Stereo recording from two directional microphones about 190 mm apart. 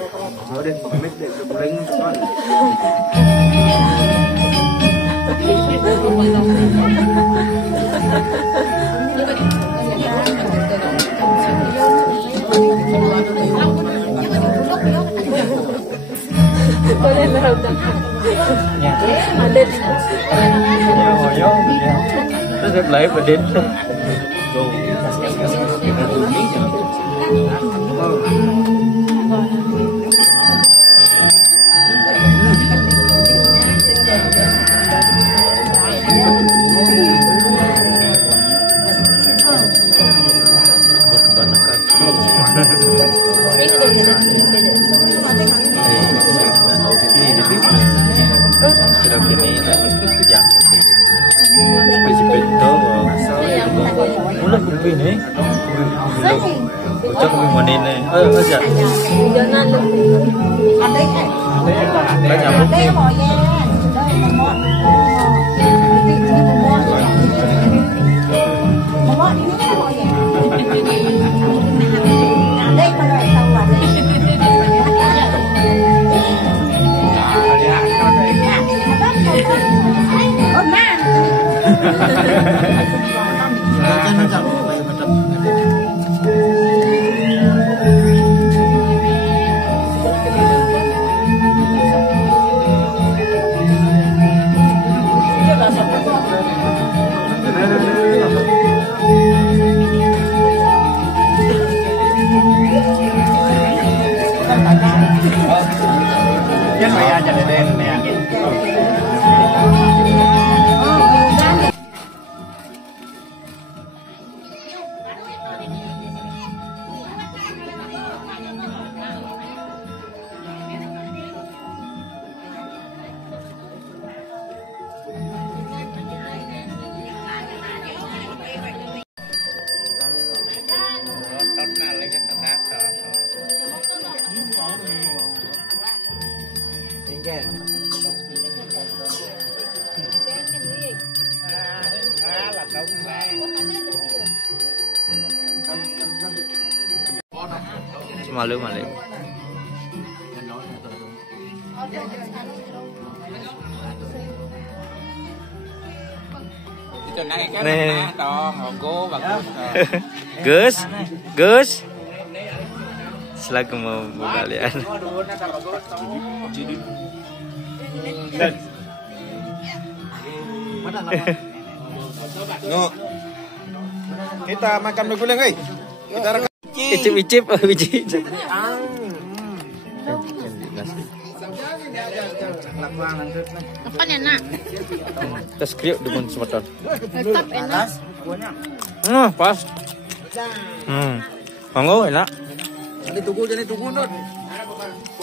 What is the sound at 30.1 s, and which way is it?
Bicycle bell, 25° left (ahead or behind).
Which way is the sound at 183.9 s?
55° right (ahead or behind).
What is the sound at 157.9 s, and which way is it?
Speech, 35° right (ahead or behind).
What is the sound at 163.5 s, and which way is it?
A man's voice, 5° left (ahead or behind).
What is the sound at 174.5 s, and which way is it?
A man's voice, 15° right (ahead or behind).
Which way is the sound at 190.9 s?
20° left (ahead or behind).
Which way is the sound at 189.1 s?
15° left (ahead or behind).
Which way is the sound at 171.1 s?
10° left (ahead or behind).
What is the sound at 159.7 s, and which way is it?
Speech, 5° left (ahead or behind).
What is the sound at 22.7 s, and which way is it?
Speech, 5° left (ahead or behind).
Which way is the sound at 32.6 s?
25° left (ahead or behind).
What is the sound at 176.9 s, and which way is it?
Speech, 15° left (ahead or behind).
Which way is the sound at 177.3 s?
5° left (ahead or behind).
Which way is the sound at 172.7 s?
40° left (ahead or behind).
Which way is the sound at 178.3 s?
25° right (ahead or behind).